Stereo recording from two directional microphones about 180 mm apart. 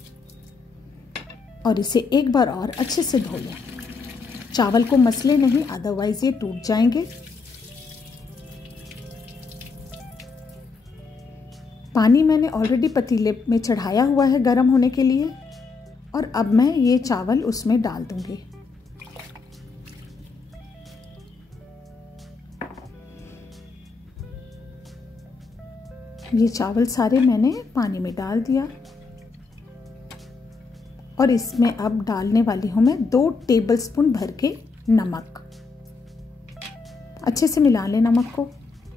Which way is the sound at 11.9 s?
20° left (ahead or behind).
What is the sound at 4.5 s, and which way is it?
A woman's voice, 20° left (ahead or behind).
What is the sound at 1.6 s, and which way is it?
A woman's voice, 25° left (ahead or behind).